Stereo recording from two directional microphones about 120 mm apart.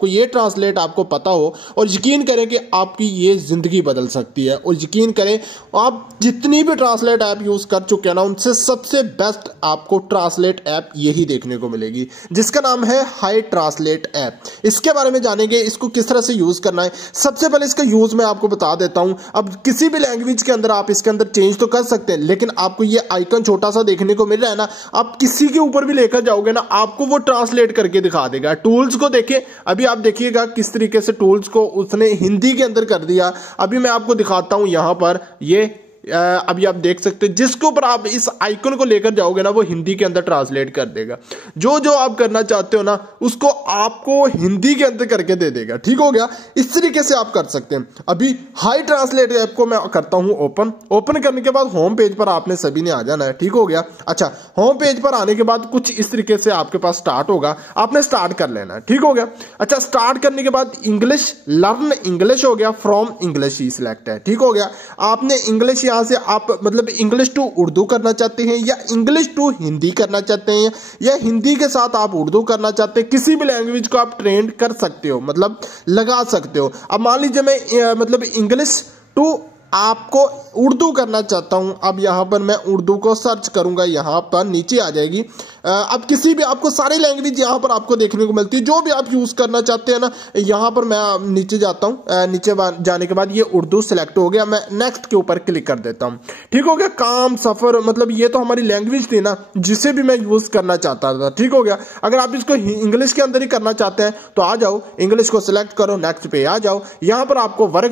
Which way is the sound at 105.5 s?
30° right (ahead or behind).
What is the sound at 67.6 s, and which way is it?
Speech, 35° right (ahead or behind).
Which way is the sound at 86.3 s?
35° right (ahead or behind).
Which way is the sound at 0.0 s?
45° right (ahead or behind).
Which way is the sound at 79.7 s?
30° right (ahead or behind).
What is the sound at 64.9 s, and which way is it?
Speech, 25° right (ahead or behind).